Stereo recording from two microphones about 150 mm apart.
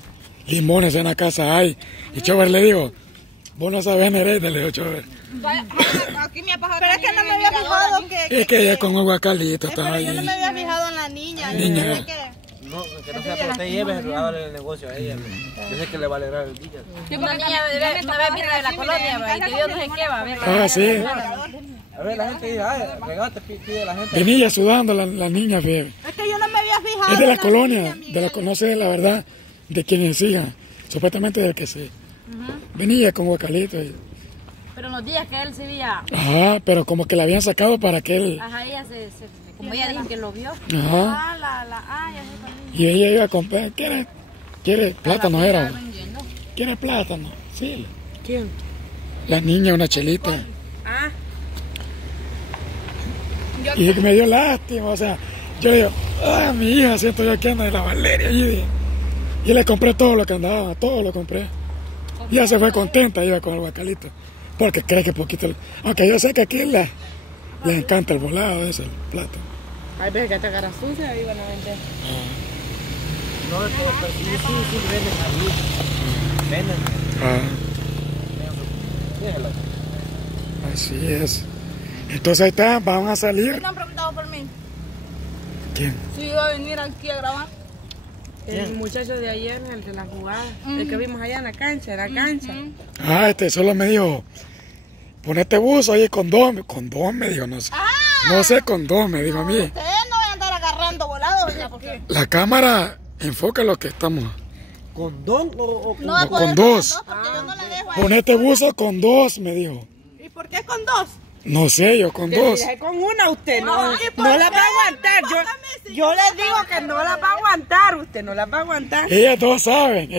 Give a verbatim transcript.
limones en la casa hay. Y Chover le digo, vos no sabés Nereida, le digo Chover. Aquí me ha pasado. Pero es que no me había fijado que... que es que ella con aguacalito estaba ahí. Yo no me había fijado en la niña. Niña. No, que no sea por usted lleve a darle el negocio a ella. Yo sé que le va a alegrar el día. Sí, porque niña debe saber bien de la colonia, y que Dios no sé qué va a ver. Ah, sí. A ver, la gente dice, ay, regate, pide la gente. Venía sudando la, la niña, fíjate. Es que yo no me había fijado. Es de la, la colonia, niña, de la, no sé la verdad de quienes sigan. Supuestamente del que sí. Uh-huh. Venía con guacalito. Y... Pero los días que él se veía... Ajá, pero como que la habían sacado para que él... Ajá, ella se... se como ella dijo que lo vio. Ajá. Ah, la, la, ah, ya sé cuál es. Y ella iba a comprar, ¿quiere, quiere plátano era? ¿Quiere plátano? Sí. ¿Quién? La niña, una chelita. Ah. Y me dio lástima, o sea, yo le digo, ah, mi hija, siento yo que anda de la Valeria. Y, y le compré todo lo que andaba, todo lo compré. Y ella se fue contenta, iba con el guacalito. Porque cree que poquito, aunque yo sé que aquí les, les encanta el volado, ese, el plátano. Hay veces que hasta cara sucia iban a vender. Ah. No, es que sí, sí, sí, venden ahí. Venden. Ah. Así es. Entonces ahí está, van a salir. ¿No han preguntado por mí? ¿Quién? Si iba a venir aquí a grabar. El ¿Quién? Muchacho de ayer, el de la jugada. Uh-huh. El que vimos allá en la cancha, en la cancha. Uh-huh. Ah, este solo me dijo, ponete buzo, oye, condón. Condón me dijo, no sé. Ah, no sé condón, me dijo no, a mí. Ustedes no van a andar agarrando volados, ¿por qué? La cámara enfoca lo que estamos. ¿Con don o, o con, no, o con dos? dos ah, yo no le dejo ponete buzo con dos, me dijo. ¿Y por qué con dos? No sé, yo con dos. Dije con una usted, no, no, no la va a aguantar. Yo, yo les digo que no la va a aguantar, usted no la va a aguantar. Ellas dos saben.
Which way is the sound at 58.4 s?
45° left (ahead or behind).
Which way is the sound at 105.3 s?
90° right.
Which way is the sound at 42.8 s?
55° left (ahead or behind).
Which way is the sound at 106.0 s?
5° left (ahead or behind).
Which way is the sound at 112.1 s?
25° left (ahead or behind).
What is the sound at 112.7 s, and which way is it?
Speech, 85° right.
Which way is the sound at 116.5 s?
20° right (ahead or behind).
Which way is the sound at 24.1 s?
45° left (ahead or behind).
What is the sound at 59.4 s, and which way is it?
Speech, 55° left (ahead or behind).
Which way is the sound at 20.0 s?
5° right (ahead or behind).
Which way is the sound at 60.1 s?
60° left (ahead or behind).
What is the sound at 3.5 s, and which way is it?
A man's voice, 50° left (ahead or behind).